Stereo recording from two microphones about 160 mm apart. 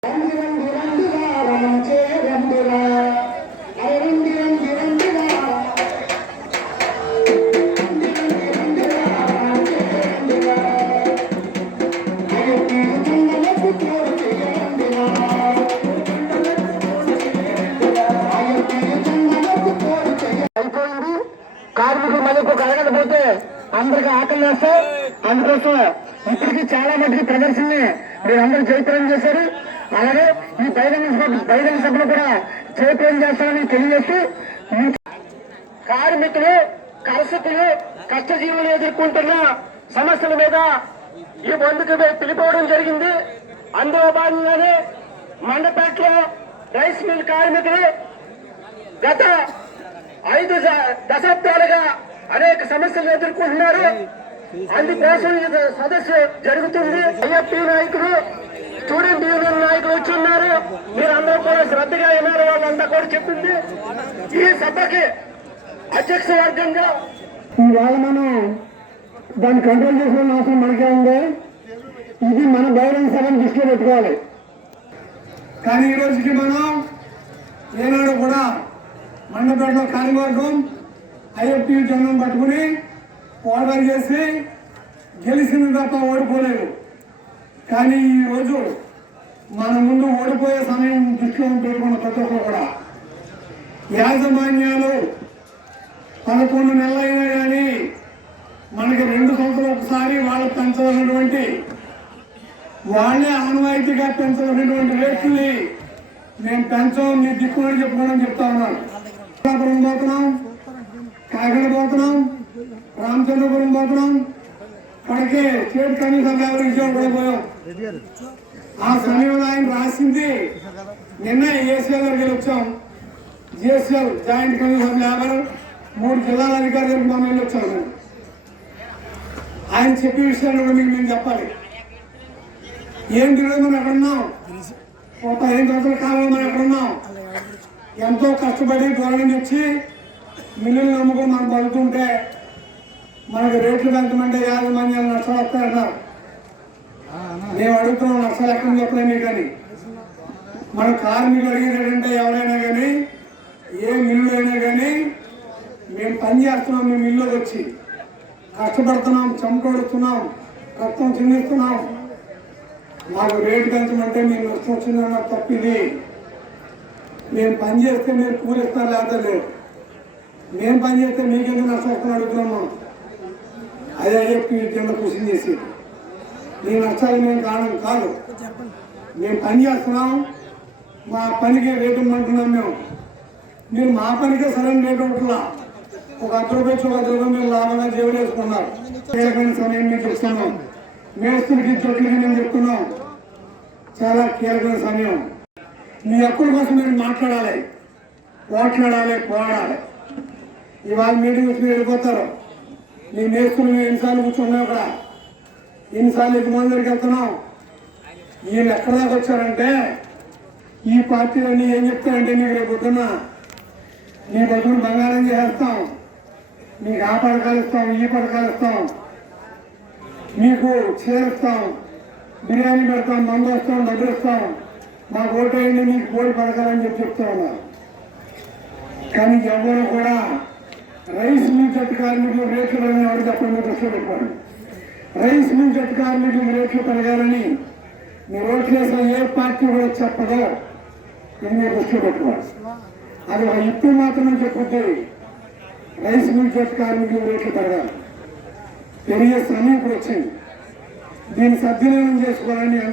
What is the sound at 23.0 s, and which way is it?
A man's voice, 35° right (ahead or behind).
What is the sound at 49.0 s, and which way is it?
A man's voice, 70° right (ahead or behind).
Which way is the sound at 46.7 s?
55° right (ahead or behind).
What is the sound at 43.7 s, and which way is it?
A man's voice, 45° right (ahead or behind).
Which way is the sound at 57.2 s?
25° right (ahead or behind).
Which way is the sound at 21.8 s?
30° right (ahead or behind).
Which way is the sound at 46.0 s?
55° right (ahead or behind).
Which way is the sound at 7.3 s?
80° left.